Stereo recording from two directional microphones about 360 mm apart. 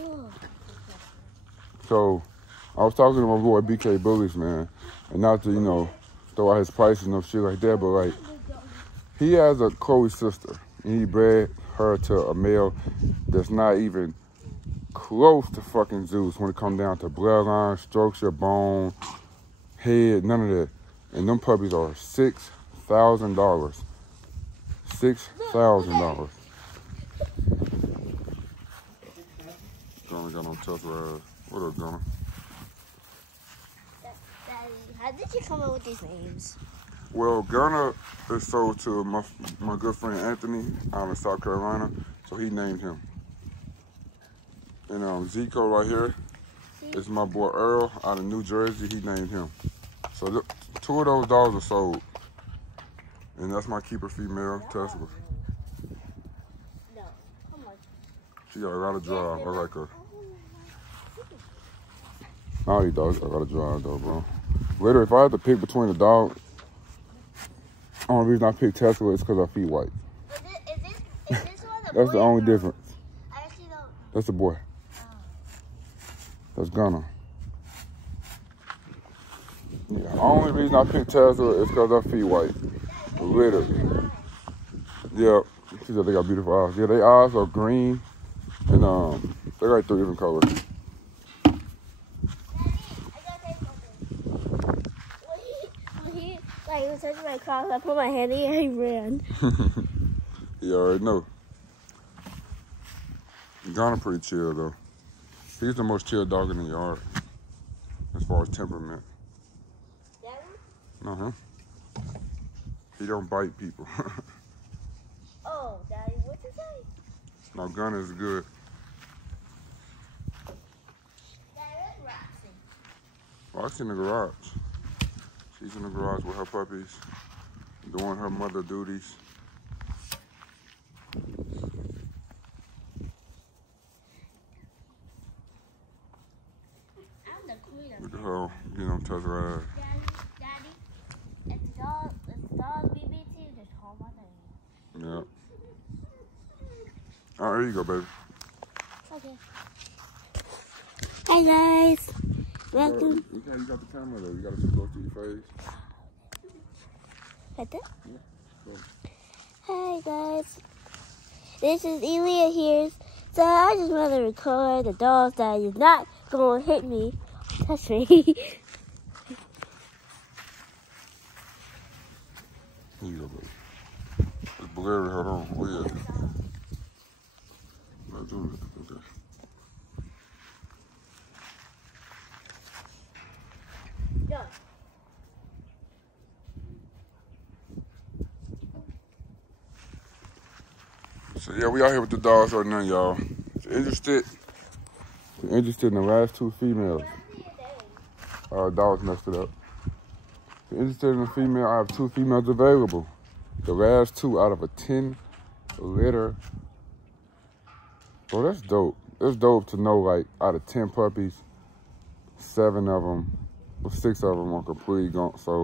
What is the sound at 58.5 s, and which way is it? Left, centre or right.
Speech, centre.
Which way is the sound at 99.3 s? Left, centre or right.
Centre.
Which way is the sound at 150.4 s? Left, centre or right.
Right.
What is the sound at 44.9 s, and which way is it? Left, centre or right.
Speech, centre.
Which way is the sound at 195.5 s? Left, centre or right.
Centre.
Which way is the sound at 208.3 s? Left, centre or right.
Centre.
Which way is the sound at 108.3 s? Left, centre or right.
Centre.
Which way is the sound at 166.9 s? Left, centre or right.
Centre.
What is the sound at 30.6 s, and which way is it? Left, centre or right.
Speech, centre.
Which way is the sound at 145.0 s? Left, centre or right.
Centre.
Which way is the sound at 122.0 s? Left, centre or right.
Left.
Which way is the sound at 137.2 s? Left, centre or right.
Left.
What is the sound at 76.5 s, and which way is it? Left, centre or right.
Speech, centre.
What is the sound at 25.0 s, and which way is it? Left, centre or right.
Speech, centre.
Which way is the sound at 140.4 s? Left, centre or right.
Left.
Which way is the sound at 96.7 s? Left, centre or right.
Centre.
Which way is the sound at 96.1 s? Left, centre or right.
Centre.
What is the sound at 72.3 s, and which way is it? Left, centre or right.
Speech, centre.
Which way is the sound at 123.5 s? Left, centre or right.
Centre.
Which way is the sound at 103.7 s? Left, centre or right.
Centre.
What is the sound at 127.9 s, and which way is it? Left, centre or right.
Speech, centre.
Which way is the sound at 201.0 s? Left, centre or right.
Centre.